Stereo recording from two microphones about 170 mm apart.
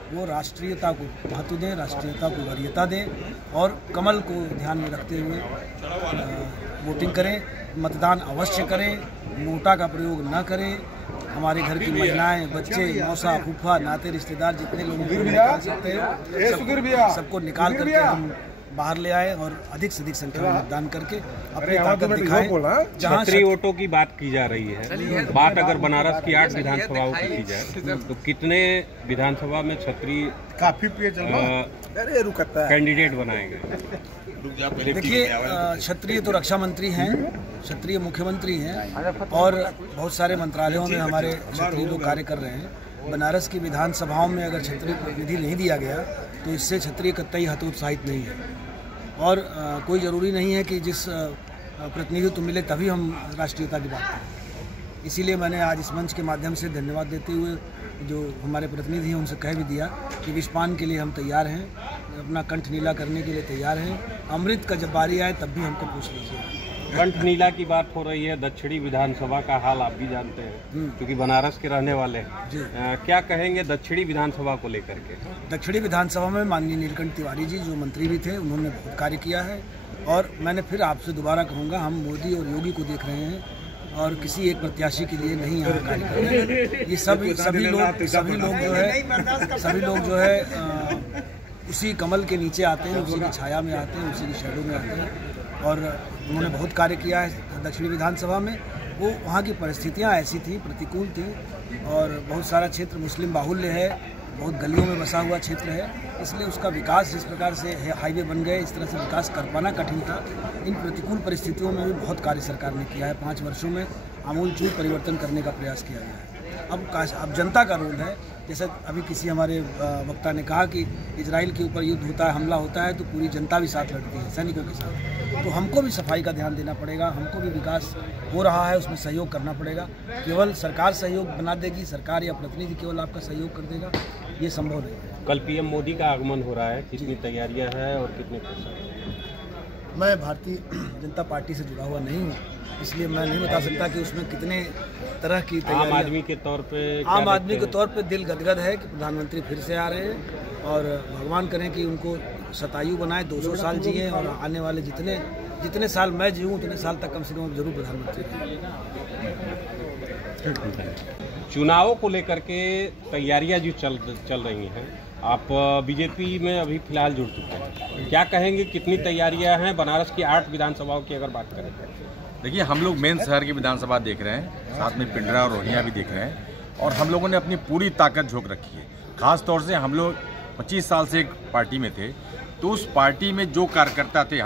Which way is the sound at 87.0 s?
5° right (ahead or behind).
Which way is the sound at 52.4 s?
5° right (ahead or behind).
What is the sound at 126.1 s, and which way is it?
Speech, 5° right (ahead or behind).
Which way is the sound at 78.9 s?
5° right (ahead or behind).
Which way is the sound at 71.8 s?
20° left (ahead or behind).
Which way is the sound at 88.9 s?
90° right.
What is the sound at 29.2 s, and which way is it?
A man's voice, 40° left (ahead or behind).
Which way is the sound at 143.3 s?
50° left (ahead or behind).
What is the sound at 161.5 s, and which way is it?
Speech, 30° left (ahead or behind).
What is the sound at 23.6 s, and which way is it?
Speech, 45° left (ahead or behind).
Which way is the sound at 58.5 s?
5° right (ahead or behind).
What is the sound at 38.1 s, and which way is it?
Speech, 5° right (ahead or behind).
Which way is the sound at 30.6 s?
70° right (ahead or behind).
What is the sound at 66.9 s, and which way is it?
A man's voice, 30° left (ahead or behind).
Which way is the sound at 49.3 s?
5° right (ahead or behind).